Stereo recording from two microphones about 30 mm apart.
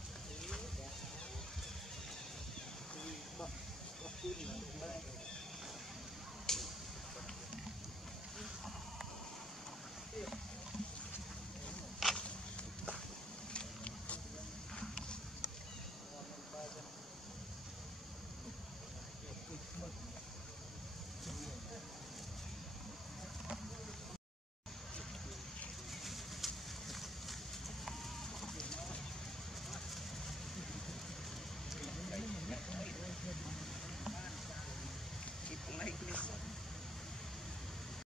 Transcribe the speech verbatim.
Like this.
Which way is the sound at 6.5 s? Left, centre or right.
Centre.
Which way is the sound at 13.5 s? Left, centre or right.
Left.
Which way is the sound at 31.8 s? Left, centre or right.
Centre.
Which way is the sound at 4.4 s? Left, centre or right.
Centre.